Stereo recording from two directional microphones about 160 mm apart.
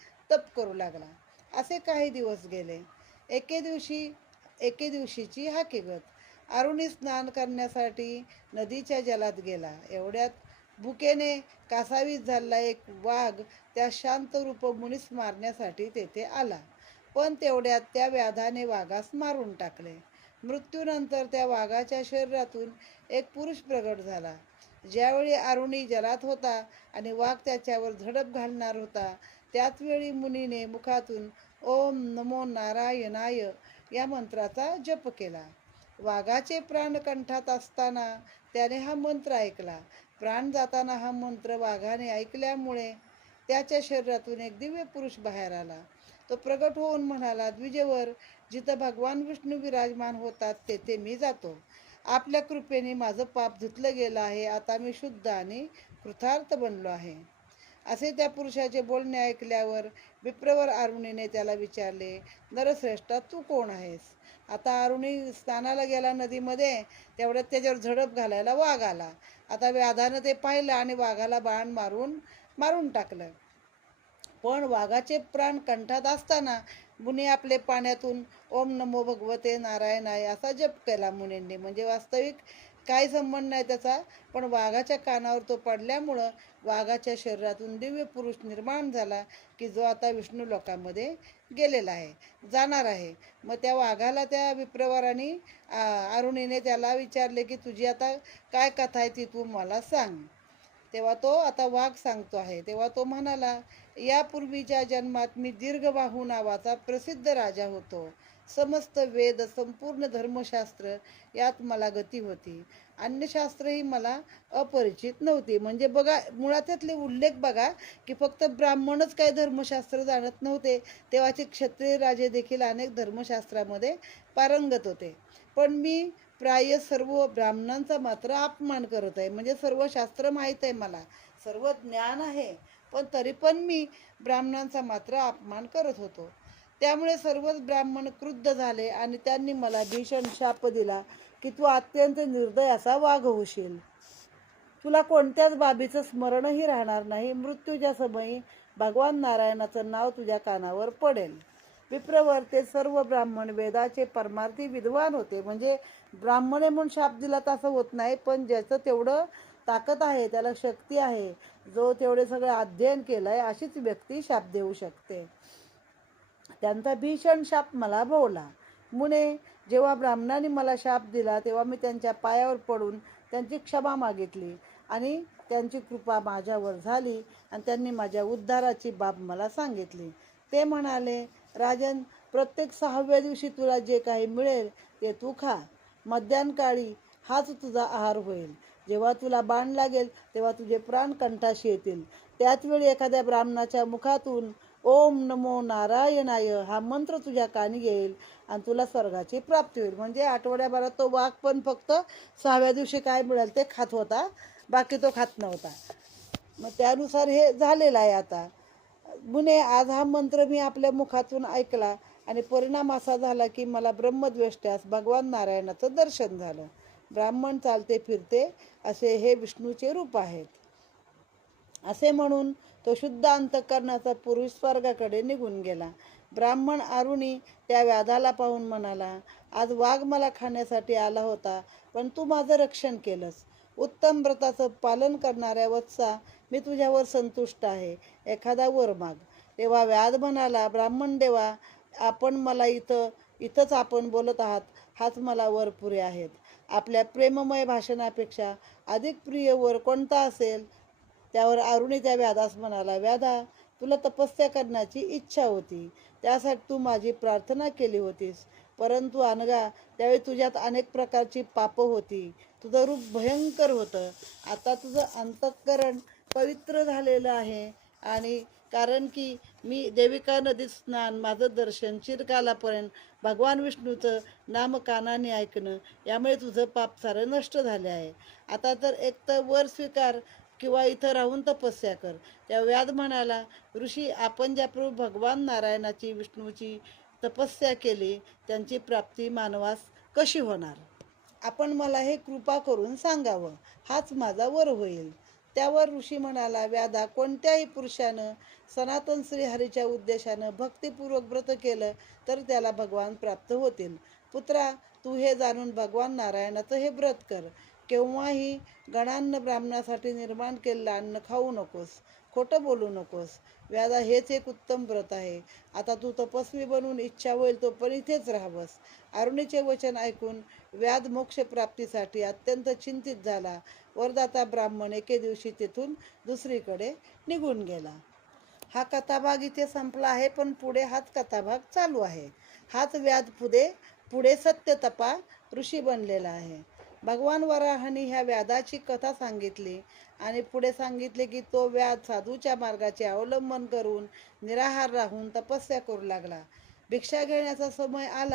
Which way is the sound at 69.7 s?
40° right (ahead or behind).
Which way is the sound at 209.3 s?
35° right (ahead or behind).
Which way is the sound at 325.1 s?
40° right (ahead or behind).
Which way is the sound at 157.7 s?
Centre (ahead or behind).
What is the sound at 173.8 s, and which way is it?
A woman's voice, 15° right (ahead or behind).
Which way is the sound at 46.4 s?
45° right (ahead or behind).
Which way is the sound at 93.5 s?
45° right (ahead or behind).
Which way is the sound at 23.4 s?
40° right (ahead or behind).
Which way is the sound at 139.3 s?
45° right (ahead or behind).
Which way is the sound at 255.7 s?
45° right (ahead or behind).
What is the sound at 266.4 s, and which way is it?
A woman's voice, 65° right (ahead or behind).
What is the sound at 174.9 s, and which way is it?
Speech, 35° right (ahead or behind).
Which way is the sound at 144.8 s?
15° right (ahead or behind).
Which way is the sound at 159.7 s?
35° right (ahead or behind).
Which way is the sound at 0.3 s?
45° right (ahead or behind).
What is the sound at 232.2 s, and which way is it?
A man's voice, 40° right (ahead or behind).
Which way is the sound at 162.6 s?
30° right (ahead or behind).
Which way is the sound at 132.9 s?
45° right (ahead or behind).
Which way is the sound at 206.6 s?
35° right (ahead or behind).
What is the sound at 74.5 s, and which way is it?
Speech, 40° right (ahead or behind).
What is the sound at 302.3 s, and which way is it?
Speech, 40° right (ahead or behind).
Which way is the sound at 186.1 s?
40° right (ahead or behind).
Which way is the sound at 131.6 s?
55° right (ahead or behind).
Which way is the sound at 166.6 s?
30° right (ahead or behind).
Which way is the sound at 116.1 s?
45° right (ahead or behind).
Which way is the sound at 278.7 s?
45° right (ahead or behind).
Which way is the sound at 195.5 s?
35° right (ahead or behind).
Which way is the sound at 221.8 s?
40° right (ahead or behind).